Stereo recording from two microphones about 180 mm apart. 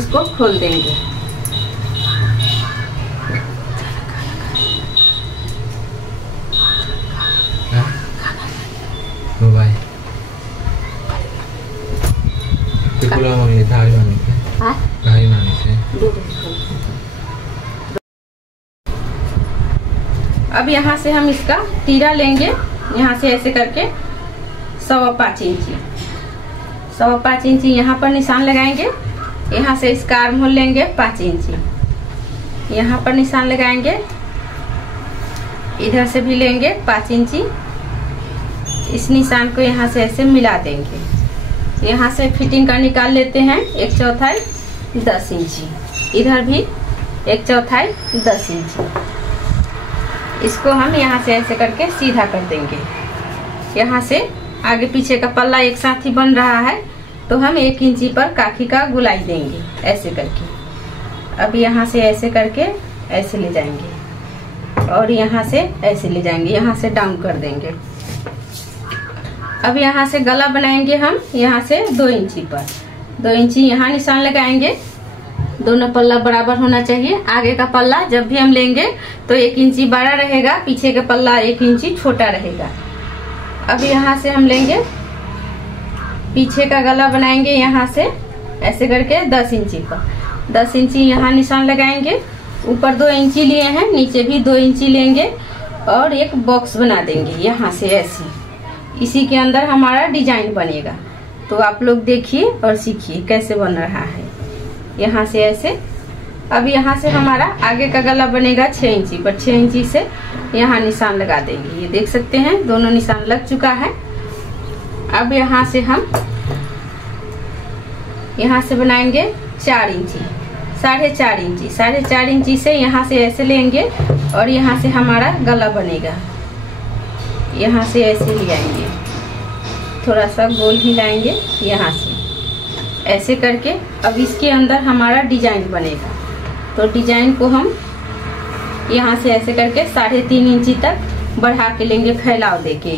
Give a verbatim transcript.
इसको खोल देंगे। Bye. Pulang mau lihat hari mana itu? Hah? Hari mana itu? अब यहाँ से हम इसका तीरा लेंगे, यहाँ से ऐसे करके सवा पाँच इंची सवा पाँच इंची यहाँ पर निशान लगाएंगे। यहाँ से इसका आर्म होल लेंगे पाँच इंची, यहाँ पर निशान लगाएंगे। इधर से भी लेंगे पाँच इंची, इस निशान को यहाँ से ऐसे मिला देंगे। यहाँ से फिटिंग का निकाल लेते हैं एक चौथाई दस इंची, इधर भी एक चौथाई दस इंची। इसको हम यहाँ से ऐसे करके सीधा कर देंगे। यहाँ से आगे पीछे का पल्ला एक साथ ही बन रहा है, तो हम एक इंची पर काखी का गुलाई देंगे ऐसे करके। अब यहाँ से ऐसे करके ऐसे ले जाएंगे और यहाँ से ऐसे ले जाएंगे, यहाँ से डाउन कर देंगे। अब यहाँ से गला बनाएंगे हम, यहाँ से दो इंची पर दो इंची यहाँ निशान लगाएंगे। दोनों पल्ला बराबर होना चाहिए। आगे का पल्ला जब भी हम लेंगे तो एक इंची बड़ा रहेगा, पीछे का पल्ला एक इंची छोटा रहेगा। अब यहाँ से हम लेंगे पीछे का गला बनाएंगे, यहाँ से ऐसे करके दस इंची पर दस इंची यहाँ निशान लगाएंगे। ऊपर दो इंची लिए हैं, नीचे भी दो इंची लेंगे और एक बॉक्स बना देंगे यहाँ से ऐसे। इसी के अंदर हमारा डिजाइन बनेगा, तो आप लोग देखिए और सीखिए कैसे बन रहा है। यहाँ से ऐसे। अब यहाँ से हमारा आगे का गला बनेगा छह इंची पर छह इंची से यहाँ निशान लगा देंगे। ये देख सकते हैं दोनों निशान लग चुका है। अब यहाँ से हम यहाँ से बनाएंगे चार इंची साढ़े चार इंची साढ़े चार इंची से यहाँ से ऐसे लेंगे और यहाँ से हमारा गला बनेगा। यहाँ से ऐसे ले आएंगे, थोड़ा सा गोल हिलाएंगे यहाँ से ऐसे करके। अब इसके अंदर हमारा डिजाइन बनेगा, तो डिजाइन को हम यहाँ से ऐसे करके साढ़े तीन इंची तक बढ़ा के लेंगे, फैलाव देके।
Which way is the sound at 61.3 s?
Centre (ahead or behind).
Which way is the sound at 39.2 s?
Centre (ahead or behind).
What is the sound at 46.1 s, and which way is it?
A woman's voice, 20° left (ahead or behind).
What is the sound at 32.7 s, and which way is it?
A woman's voice, centre (ahead or behind).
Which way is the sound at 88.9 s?
5° left (ahead or behind).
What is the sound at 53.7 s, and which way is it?
A woman's voice, centre (ahead or behind).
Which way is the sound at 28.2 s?
10° left (ahead or behind).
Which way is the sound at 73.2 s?
25° left (ahead or behind).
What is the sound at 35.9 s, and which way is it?
A woman's voice, centre (ahead or behind).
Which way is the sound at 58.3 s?
Centre (ahead or behind).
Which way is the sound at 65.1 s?
Centre (ahead or behind).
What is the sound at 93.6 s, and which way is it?
A woman's voice, 25° left (ahead or behind).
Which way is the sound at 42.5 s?
20° left (ahead or behind).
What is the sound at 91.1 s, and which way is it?
A woman's voice, 10° left (ahead or behind).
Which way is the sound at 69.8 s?
10° left (ahead or behind).